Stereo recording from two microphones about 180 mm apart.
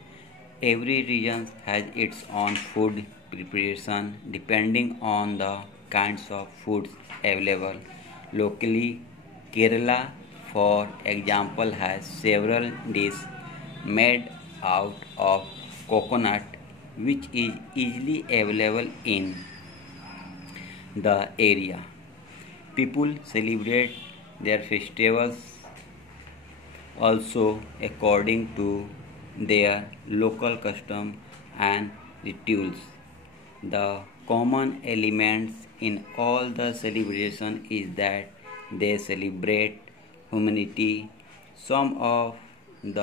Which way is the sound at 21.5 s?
30° left (ahead or behind).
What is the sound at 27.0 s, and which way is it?
A man's voice, 35° left (ahead or behind).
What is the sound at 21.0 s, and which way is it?
Speech, 35° left (ahead or behind).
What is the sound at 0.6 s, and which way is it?
Speech, 35° left (ahead or behind).